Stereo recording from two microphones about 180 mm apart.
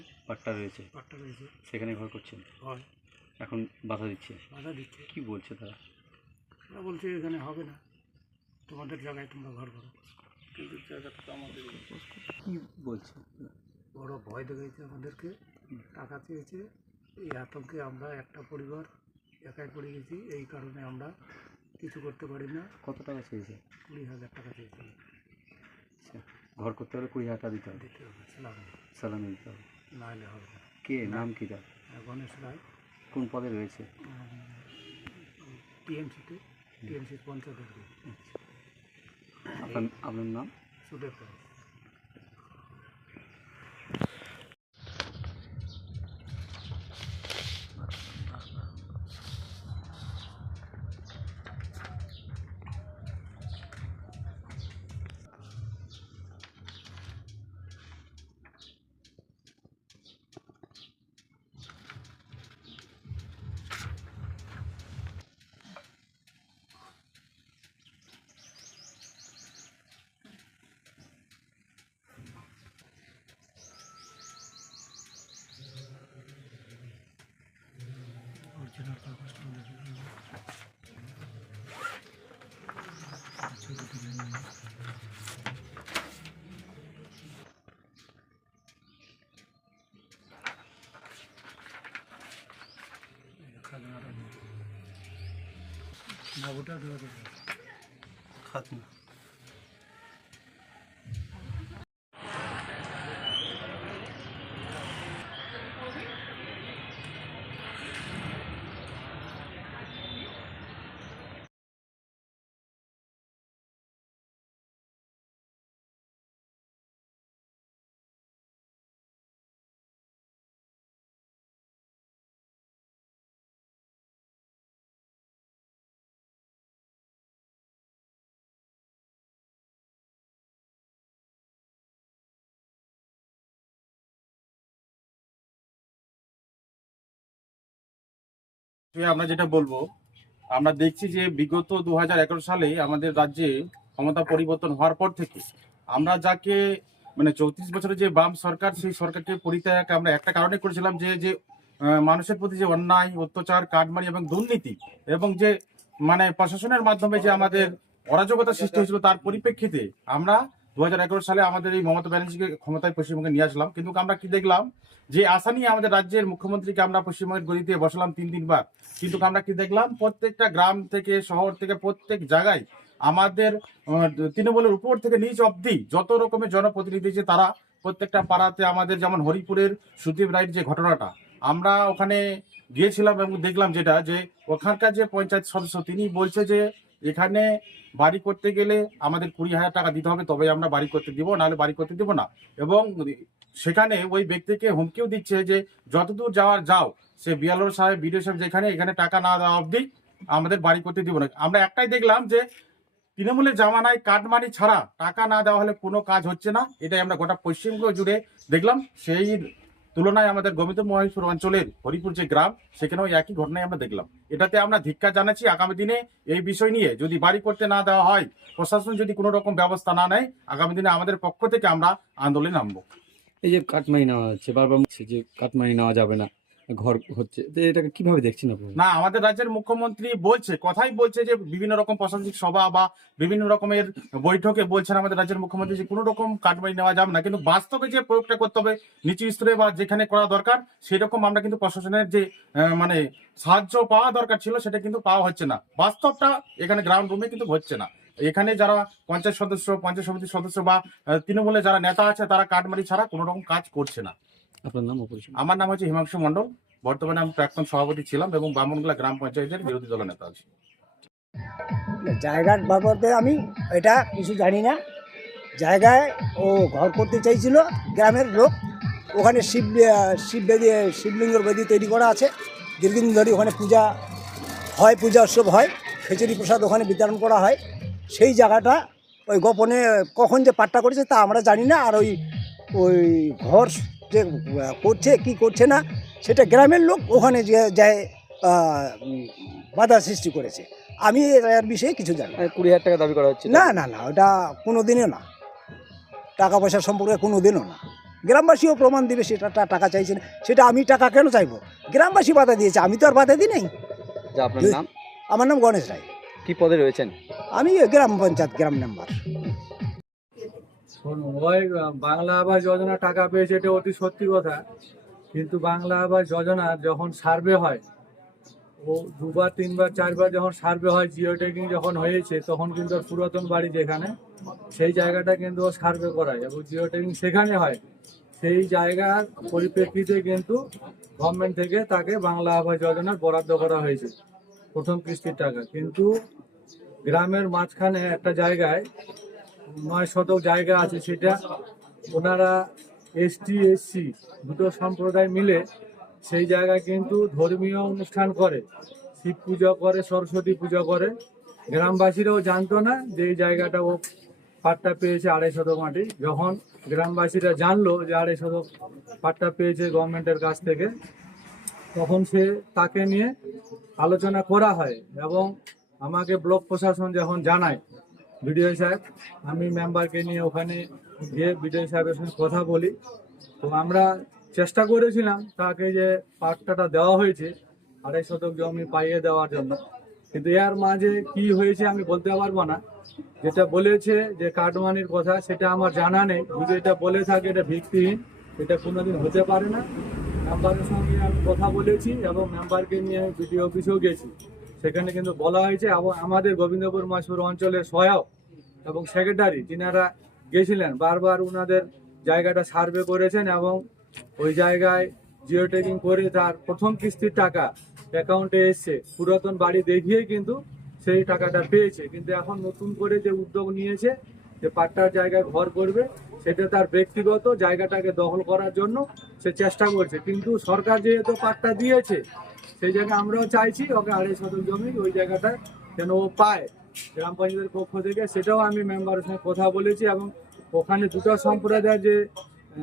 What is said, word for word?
পাট্টা রয়েছে পাট্টা রয়েছে সেখানে ঘর করছেন, হয় এখন বাধা দিচ্ছে বাধা দিচ্ছে কি বলছে তারা? তারা বলছে এখানে হবে না, তোমাদের জায়গায় তোমরা ঘর করো, কিন্তু জায়গাটা তো আমাদের। কী বলছে? বড় ভয় দেখাইছে আমাদেরকে, টাকা চেয়েছে, এই আতঙ্কে আমরা একটা পরিবার একাই পড়ে গেছি, এই কারণে আমরা কিছু করতে পারি না। কত টাকা চেয়েছে? কুড়ি হাজার টাকা চেয়েছে। আচ্ছা, ঘর করতে হলে কুড়ি হাজার টাকা দিতে হবে, দিতে হবে সালামি সালামি দিতে হবে, নাহলে হবে না। কে নাম কী তার? গণেশ রায়। কোন পদে রয়েছে? টিএমসিতে, টিএমসি পঞ্চায়েত। আপনার আপনার নাম? সুদেব রায়। খাজনা খাজনা আমরা যেটা বলবো, আমরা দেখছি যে বিগত দু হাজার এগারো সালে আমাদের রাজ্যে ক্ষমতা পরিবর্তন হওয়ার পর থেকে আমরা যাকে মানে চৌত্রিশ বছরের যে বাম সরকার, সেই সরকারকে পরিত্যাগ আমরা একটা কারণে করেছিলাম যে যে মানুষের প্রতি যে অন্যায়, অত্যাচার, কাটমারি এবং দুর্নীতি এবং যে মানে প্রশাসনের মাধ্যমে যে আমাদের অরাজকতা সৃষ্টি হয়েছিল, তার পরিপ্রেক্ষিতে আমরা দু হাজার এগারো সালে আমাদের এই মমতা ব্যানার্জিকে ক্ষমতায় পশ্চিমবঙ্গে নিয়ে আসলাম। কিন্তু আমরা কি দেখলাম, যে আশা নিয়ে আমাদের রাজ্যের মুখ্যমন্ত্রীকে আমরা পশ্চিমবঙ্গের গদিতে বসালাম তিন তিনবার, কিন্তু আমরা কি দেখলাম, প্রত্যেকটা গ্রাম থেকে শহর থেকে প্রত্যেক জায়গায় আমাদের তৃণমূলের উপর থেকে নিচ অবধি যত রকমের জনপ্রতিনিধি যে তারা প্রত্যেকটা পাড়াতে, আমাদের যেমন হরিপুরের সুদীপ রায়ের যে ঘটনাটা, আমরা ওখানে গিয়েছিলাম এবং দেখলাম যেটা, যে ওখানকার যে পঞ্চায়েত সদস্য তিনি বলছে যে এখানে বাড়ি করতে গেলে আমাদের কুড়ি হাজার টাকা দিতে হবে, তবে আমরা বাড়ি করতে দিব, নাহলে বাড়ি করতে দিব না। এবং সেখানে ওই ব্যক্তিকে হুমকিও দিচ্ছে যে যতদূর যাওয়ার যাও, সে বিএলও সাহেব, বিডিও সাহেব যেখানে, এখানে টাকা না দেওয়া অবধি আমাদের বাড়ি করতে দিব না। আমরা একটাই দেখলাম যে তৃণমূলের জামানায় কাটমানি ছাড়া টাকা না দেওয়া হলে কোনো কাজ হচ্ছে না, এটাই আমরা গোটা পশ্চিমবঙ্গ জুড়ে দেখলাম। সেই তুলনায় আমাদের গোবিন্দ মহেশপুর অঞ্চলের হরিপুর যে গ্রাম, সেখানেও একই ঘটনায় আমরা দেখলাম। এটাতে আমরা ধিক্কার জানাচ্ছি। আগামী দিনে এই বিষয় নিয়ে যদি বাড়ি করতে না দেওয়া হয়, প্রশাসন যদি কোনো রকম ব্যবস্থা না নেয়, আগামী দিনে আমাদের পক্ষ থেকে আমরা আন্দোলনে নামবো। এই যে কাটমানি নেওয়া হচ্ছে, বারবার বলছে যে কাটমানি নেওয়া যাবে না, ঘর হচ্ছে, তো এটাকে কিভাবে দেখছেন আপনি? না, আমাদের রাজ্যের মুখ্যমন্ত্রী বলছে, কথাই বলছে যে বিভিন্ন রকম প্রশাসনিক সভা বা বিভিন্ন রকমের বৈঠকে বলছেন আমাদের রাজ্যের মুখ্যমন্ত্রী যে কোনো রকম কাটমানি নেওয়া যাবে না, কিন্তু বাস্তবে যে প্রয়োগটা করতে হবে নিচু স্তরে বা যেখানে করা দরকার সেরকম আমরা কিন্তু প্রশাসনের যে মানে সাহায্য পাওয়া দরকার ছিল সেটা কিন্তু পাওয়া হচ্ছে না। বাস্তবটা এখানে গ্রাউন্ড রুমে কিন্তু হচ্ছে না। এখানে যারা পঞ্চায়েত সদস্য, পঞ্চায়েত সমিতির সদস্য বা তৃণমূলে যারা নেতা আছে তারা কাটমানি ছাড়া কোনো রকম কাজ করছে না। আপনার নাম? আমার নাম হচ্ছে হিমাংশু মন্ডল, বর্তমানে আমি প্রাক্তন সভাপতি ছিলাম এবং বামনগোলা গ্রাম পঞ্চায়েতের বিরোধী দল নেতা আছি। জায়গার বাবদে আমি এটা কিছু জানি না। জায়গায় ও ঘর করতে চাইছিল গ্রামের লোক, ওখানে শিব শিব বেদি শিবলিঙ্গের বেদি তৈরি করা আছে, দীর্ঘদিন ধরে ওখানে পূজা হয়, পূজা উৎসব হয়, খিচুড়ি প্রসাদ ওখানে বিতরণ করা হয়। সেই জায়গাটা ওই গোপনে কখন যে পাট্টা করেছে তা আমরা জানি না। আর ওই ওই ঘর যে করছে কি করছে না সেটা গ্রামের লোক ওখানে যে যায় বাধা সৃষ্টি করেছে। আমি এর বিষয়ে কিছু জানি না। কুড়ি হাজার টাকা দাবি করা হচ্ছে? না না না, ওটা কোনো দিনও না, টাকা পয়সার সম্পর্কে কোনো দিনও না। গ্রামবাসীও প্রমাণ দিবে সেটা টাকা চাইছে না, সেটা আমি টাকা কেন চাইবো? গ্রামবাসী বাধা দিয়েছে, আমি তো আর বাধা দিই নাই। আপনার নাম? আমার নাম গণেশ রায়। কি পদে রয়েছেন? আমি গ্রাম পঞ্চায়েত গ্রাম মেম্বার। ওই বাংলা আবাস যোজনা টাকা পেয়েছে এটা অতি সত্যি কথা, কিন্তু বাংলা আবাস যোজনার যখন সার্ভে হয়, ও দুবার তিনবার চারবার যখন সার্ভে হয়, জিও ট্যাগিং যখন হয়েছে তখন কিন্তু পুরাতন বাড়ি যেখানে সেই জায়গাটা কিন্তু ও সার্ভে করায় এবং জিও ট্যাগিং সেখানে হয়। সেই জায়গার পরিপ্রেক্ষিতে কিন্তু গভর্নমেন্ট থেকে তাকে বাংলা আবাস যোজনার বরাদ্দ করা হয়েছে প্রথম কিস্তির টাকা। কিন্তু গ্রামের মাঝখানে একটা জায়গায় নয় শতক জায়গা আছে, সেটা ওনারা এসটি এসসি দুটো সম্প্রদায় মিলে সেই জায়গায় কিন্তু ধর্মীয় অনুষ্ঠান করে, শিব পূজা করে, সরস্বতী পূজা করে। গ্রামবাসীরাও জানতো না যে এই জায়গাটা ও পাট্টা পেয়েছে আড়াই শতক মাটি। যখন গ্রামবাসীরা জানলো যে আড়াই শতক পাট্টা পেয়েছে গভর্নমেন্টের কাছ থেকে, তখন সে তাকে নিয়ে আলোচনা করা হয় এবং আমাকে ব্লক প্রশাসন যখন জানায় বিডিও সাহেব, আমি মেম্বারকে নিয়ে ওখানে গিয়ে বিডিও সাহেবের সঙ্গে কথা বলি। তো আমরা চেষ্টা করেছিলাম তাকে যে পাট্টাটা দেওয়া হয়েছে আড়াই শতক জমি পাইয়ে দেওয়ার জন্য, কিন্তু এর মাঝে কি হয়েছে আমি বলতে পারবো না। যেটা বলেছে যে কাটমানির কথা সেটা আমার জানা নেই। যদি এটা বলে থাকে এটা ভিত্তিহীন, এটা কোনোদিন হতে পারে না। মেম্বারের সঙ্গে আমি কথা বলেছি এবং মেম্বারকে নিয়ে বিডিও অফিসেও গেছি, সেখানে কিন্তু বলা হয়েছে এবং আমাদের গোবিন্দপুর মাসপুর অঞ্চলের সহায়ক এবং সেক্রেটারি যিনারা গেছিলেন বারবার ওনাদের জায়গাটা সার্ভে করেছেন এবং ওই জায়গায় জিও ট্যাগিং করে তার প্রথম কিস্তির টাকা অ্যাকাউন্টে এসছে, পুরাতন বাড়ি দেখিয়েই কিন্তু সেই টাকাটা পেয়েছে। কিন্তু এখন নতুন করে যে উদ্যোগ নিয়েছে যে পাট্টার জায়গায় ঘর করবে, সেটা তার ব্যক্তিগত জায়গাটাকে দখল করার জন্য সে চেষ্টা করছে। কিন্তু সরকার যেহেতু পাট্টা দিয়েছে সেই জায়গায় আমরাও চাইছি ওকে আড়াই শতক জমি ওই জায়গাটা যেন ও পায় গ্রাম পঞ্চায়েতের পক্ষ থেকে। সেটাও আমি মেম্বারের সঙ্গে কথা বলেছি এবং ওখানে দুটো সম্প্রদায়ের যে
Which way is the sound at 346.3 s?
20° right (ahead or behind).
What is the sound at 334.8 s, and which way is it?
Speech, 20° right (ahead or behind).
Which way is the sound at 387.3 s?
20° right (ahead or behind).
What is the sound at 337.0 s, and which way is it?
Speech, 20° right (ahead or behind).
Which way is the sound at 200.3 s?
25° right (ahead or behind).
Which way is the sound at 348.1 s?
20° right (ahead or behind).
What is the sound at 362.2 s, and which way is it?
Speech, 25° right (ahead or behind).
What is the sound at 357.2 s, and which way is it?
Speech, 25° right (ahead or behind).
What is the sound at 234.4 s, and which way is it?
Speech, 25° right (ahead or behind).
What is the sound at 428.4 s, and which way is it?
Speech, 15° right (ahead or behind).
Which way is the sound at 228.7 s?
25° right (ahead or behind).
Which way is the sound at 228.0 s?
55° right (ahead or behind).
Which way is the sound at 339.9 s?
20° right (ahead or behind).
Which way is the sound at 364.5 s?
20° right (ahead or behind).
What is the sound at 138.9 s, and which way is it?
Speech, 25° right (ahead or behind).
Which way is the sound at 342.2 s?
15° right (ahead or behind).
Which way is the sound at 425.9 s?
20° right (ahead or behind).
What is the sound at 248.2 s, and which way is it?
Speech, 25° right (ahead or behind).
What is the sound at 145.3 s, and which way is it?
Speech, 10° right (ahead or behind).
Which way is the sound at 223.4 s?
50° right (ahead or behind).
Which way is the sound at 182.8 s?
25° right (ahead or behind).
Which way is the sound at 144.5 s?
25° right (ahead or behind).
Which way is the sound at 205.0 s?
25° right (ahead or behind).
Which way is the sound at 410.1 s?
20° right (ahead or behind).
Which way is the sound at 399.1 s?
20° right (ahead or behind).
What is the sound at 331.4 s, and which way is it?
Speech, 20° right (ahead or behind).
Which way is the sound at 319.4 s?
20° right (ahead or behind).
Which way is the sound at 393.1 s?
25° right (ahead or behind).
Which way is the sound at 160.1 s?
30° right (ahead or behind).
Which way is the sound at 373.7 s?
20° right (ahead or behind).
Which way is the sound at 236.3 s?
25° right (ahead or behind).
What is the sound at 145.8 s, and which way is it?
Speech, 30° right (ahead or behind).